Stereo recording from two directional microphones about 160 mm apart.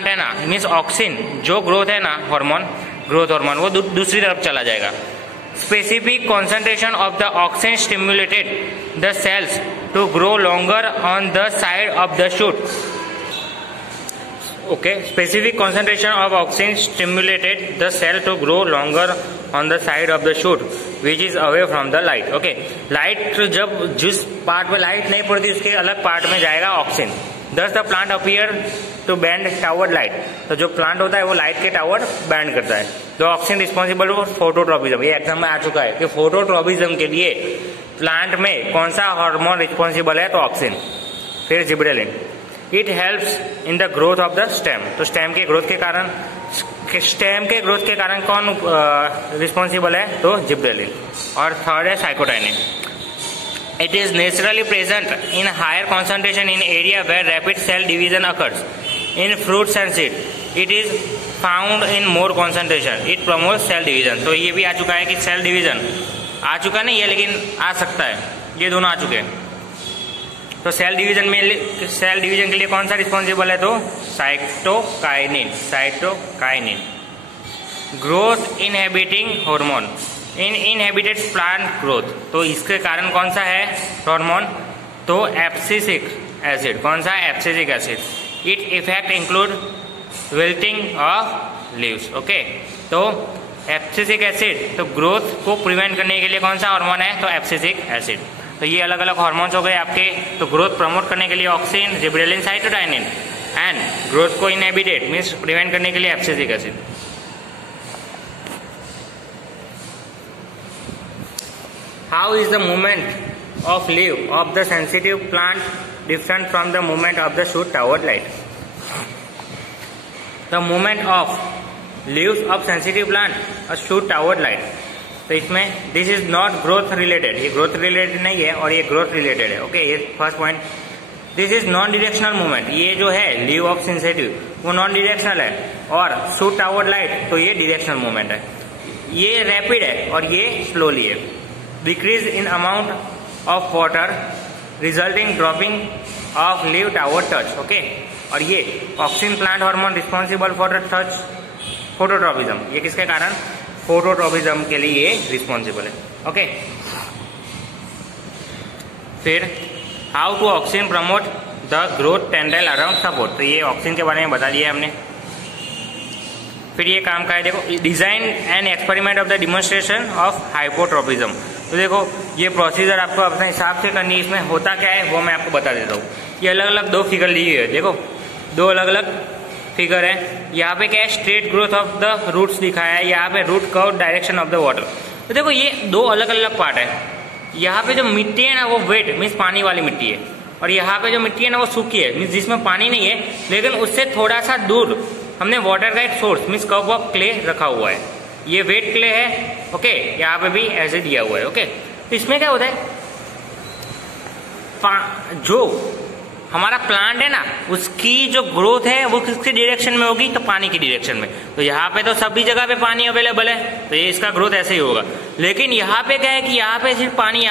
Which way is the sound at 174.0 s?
10° left (ahead or behind).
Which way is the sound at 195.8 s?
Centre (ahead or behind).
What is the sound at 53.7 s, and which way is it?
A man's voice, 5° left (ahead or behind).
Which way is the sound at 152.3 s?
15° left (ahead or behind).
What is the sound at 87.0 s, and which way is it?
A man's voice, centre (ahead or behind).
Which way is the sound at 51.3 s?
5° left (ahead or behind).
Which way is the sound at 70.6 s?
5° left (ahead or behind).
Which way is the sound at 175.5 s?
Centre (ahead or behind).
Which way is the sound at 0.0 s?
5° left (ahead or behind).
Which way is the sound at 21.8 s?
10° left (ahead or behind).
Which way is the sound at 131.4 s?
15° left (ahead or behind).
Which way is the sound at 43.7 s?
15° left (ahead or behind).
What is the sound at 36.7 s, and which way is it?
A man's voice, 5° left (ahead or behind).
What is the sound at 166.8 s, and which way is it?
Speech, 5° left (ahead or behind).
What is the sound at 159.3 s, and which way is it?
A man's voice, 5° left (ahead or behind).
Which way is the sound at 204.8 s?
15° left (ahead or behind).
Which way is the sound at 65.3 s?
Centre (ahead or behind).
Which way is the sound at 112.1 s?
20° left (ahead or behind).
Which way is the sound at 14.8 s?
10° left (ahead or behind).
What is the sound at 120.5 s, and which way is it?
A man's voice, 10° left (ahead or behind).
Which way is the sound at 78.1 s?
Centre (ahead or behind).